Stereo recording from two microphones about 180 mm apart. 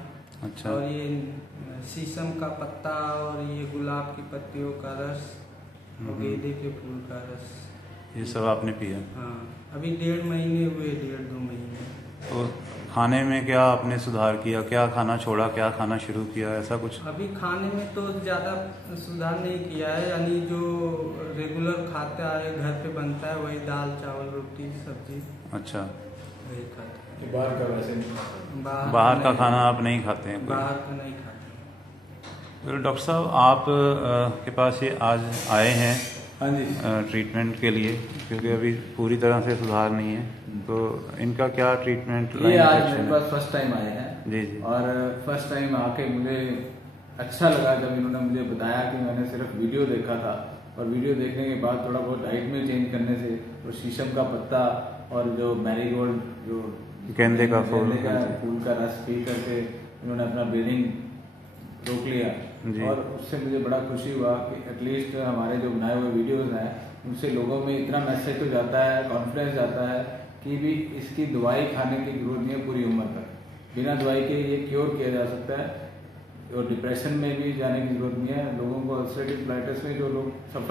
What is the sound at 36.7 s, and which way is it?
Speech, centre (ahead or behind).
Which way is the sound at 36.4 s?
20° right (ahead or behind).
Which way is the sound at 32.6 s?
Centre (ahead or behind).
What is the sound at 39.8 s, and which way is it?
Speech, centre (ahead or behind).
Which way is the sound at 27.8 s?
Centre (ahead or behind).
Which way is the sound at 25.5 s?
Centre (ahead or behind).